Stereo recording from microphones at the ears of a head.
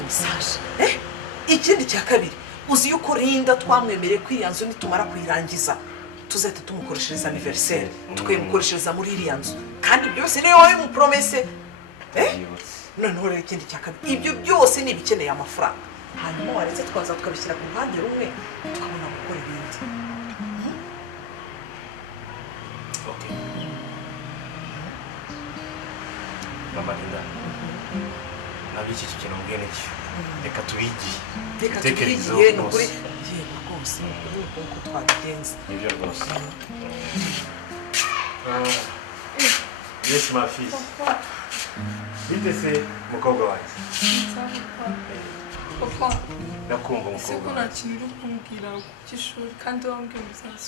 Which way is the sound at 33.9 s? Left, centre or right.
Left.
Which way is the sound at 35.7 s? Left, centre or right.
Left.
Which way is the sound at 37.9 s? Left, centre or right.
Left.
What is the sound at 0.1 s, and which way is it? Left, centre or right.
A woman's voice, left.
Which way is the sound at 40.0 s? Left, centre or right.
Left.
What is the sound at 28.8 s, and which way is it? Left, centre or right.
Speech, left.